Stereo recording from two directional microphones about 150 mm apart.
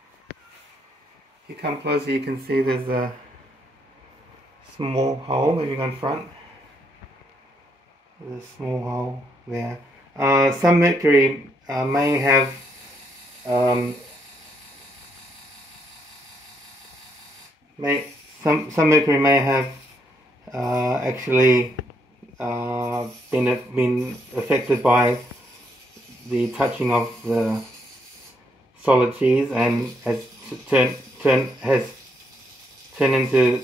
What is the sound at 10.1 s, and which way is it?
Speech, 20° right (ahead or behind).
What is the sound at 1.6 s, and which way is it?
Speech, 90° right.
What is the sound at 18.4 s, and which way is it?
Speech, 15° right (ahead or behind).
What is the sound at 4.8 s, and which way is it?
Speech, 35° right (ahead or behind).